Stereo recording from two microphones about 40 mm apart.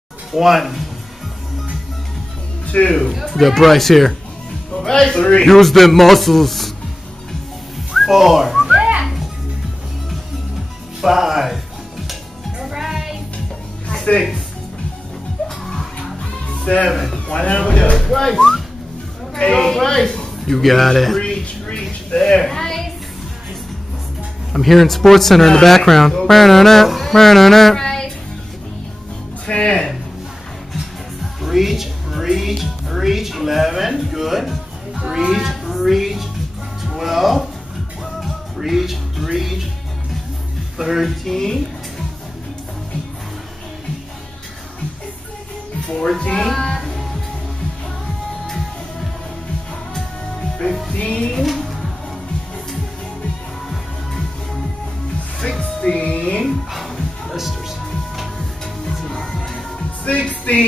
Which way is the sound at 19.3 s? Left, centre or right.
Centre.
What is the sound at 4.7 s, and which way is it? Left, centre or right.
A man's voice, centre.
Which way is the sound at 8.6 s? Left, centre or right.
Right.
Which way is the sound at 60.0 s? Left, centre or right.
Left.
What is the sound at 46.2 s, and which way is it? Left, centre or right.
Music, left.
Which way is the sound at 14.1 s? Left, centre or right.
Left.